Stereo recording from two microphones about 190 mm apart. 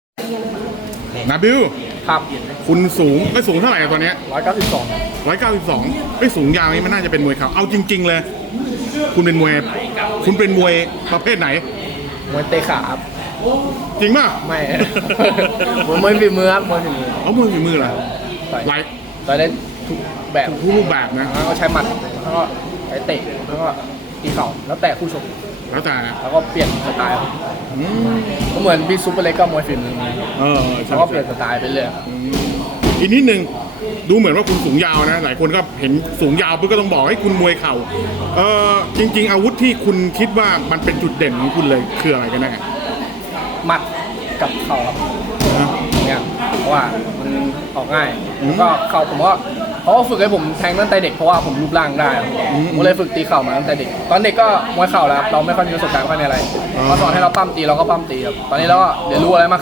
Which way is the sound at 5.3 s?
65° right (ahead or behind).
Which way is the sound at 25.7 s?
75° right (ahead or behind).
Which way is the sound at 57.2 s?
5° right (ahead or behind).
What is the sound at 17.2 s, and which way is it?
Speech, 65° right (ahead or behind).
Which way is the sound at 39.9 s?
60° right (ahead or behind).